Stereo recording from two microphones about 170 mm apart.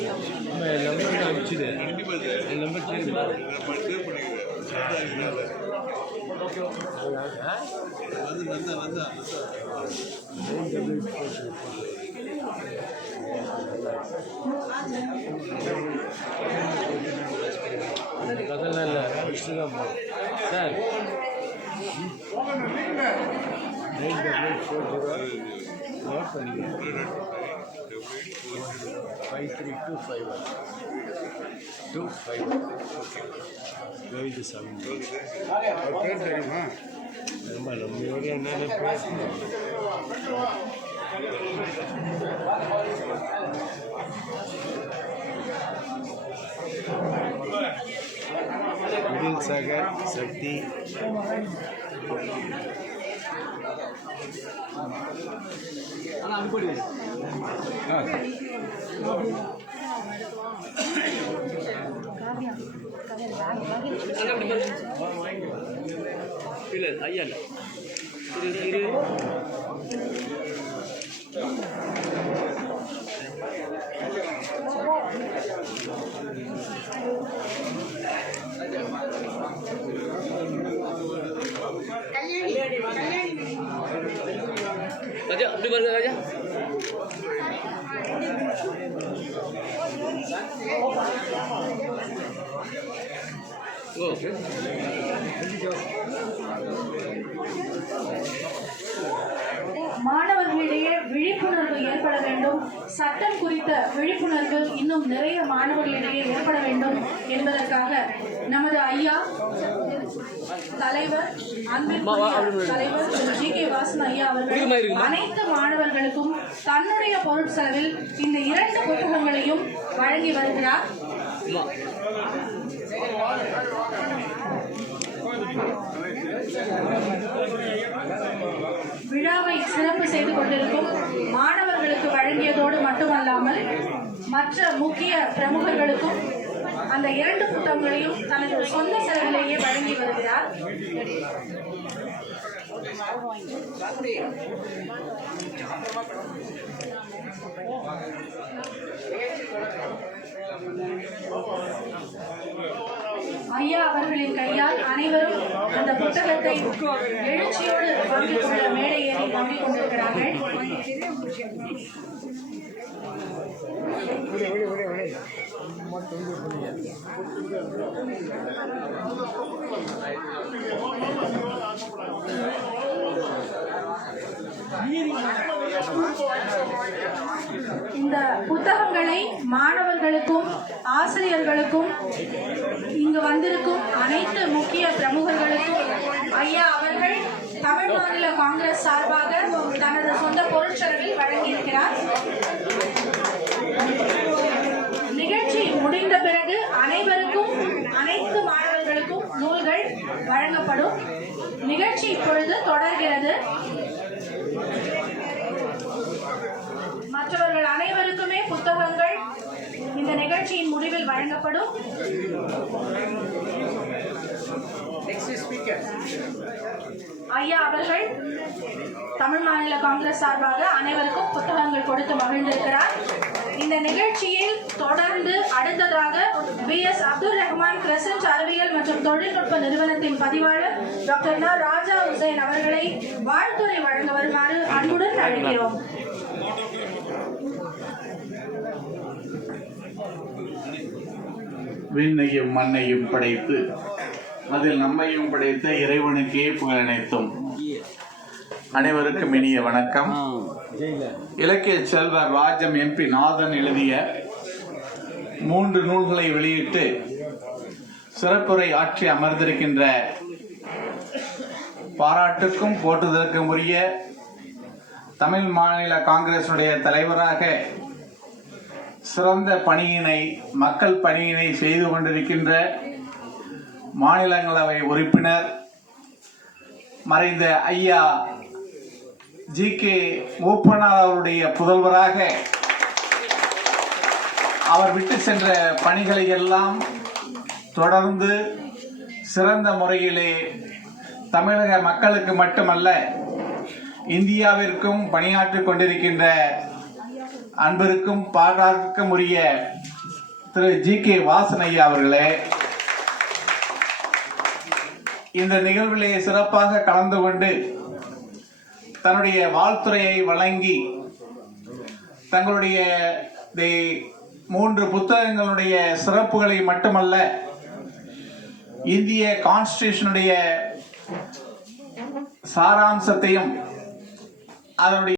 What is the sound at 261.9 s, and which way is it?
A man's voice, 25° right (ahead or behind).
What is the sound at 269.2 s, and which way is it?
A man's voice, 25° right (ahead or behind).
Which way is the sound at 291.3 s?
25° right (ahead or behind).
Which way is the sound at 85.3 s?
80° left.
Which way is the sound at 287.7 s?
25° right (ahead or behind).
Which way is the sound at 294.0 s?
25° right (ahead or behind).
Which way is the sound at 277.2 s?
20° right (ahead or behind).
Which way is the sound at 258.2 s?
30° right (ahead or behind).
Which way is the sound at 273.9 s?
20° right (ahead or behind).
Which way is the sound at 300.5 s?
15° right (ahead or behind).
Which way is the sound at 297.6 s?
25° right (ahead or behind).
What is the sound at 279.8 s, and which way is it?
Speech, 15° right (ahead or behind).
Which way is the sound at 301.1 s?
25° right (ahead or behind).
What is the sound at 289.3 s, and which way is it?
A man's voice, 30° right (ahead or behind).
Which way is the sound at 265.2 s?
25° right (ahead or behind).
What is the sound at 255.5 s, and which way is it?
A man's voice, 25° right (ahead or behind).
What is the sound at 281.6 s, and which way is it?
Speech, 15° right (ahead or behind).